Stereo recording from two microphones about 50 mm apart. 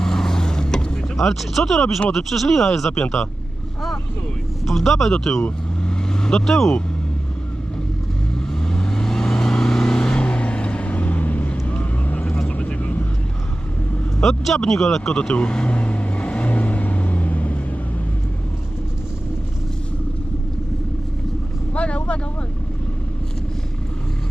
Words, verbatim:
Ale co ty robisz, młody? Przecież lina jest zapięta. O. Dawaj do tyłu. Do tyłu. No dziabnij go lekko do tyłu. Uwaga, uwaga, uwaga.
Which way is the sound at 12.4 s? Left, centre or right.
Left.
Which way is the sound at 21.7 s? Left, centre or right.
Left.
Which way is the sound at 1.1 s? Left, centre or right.
Centre.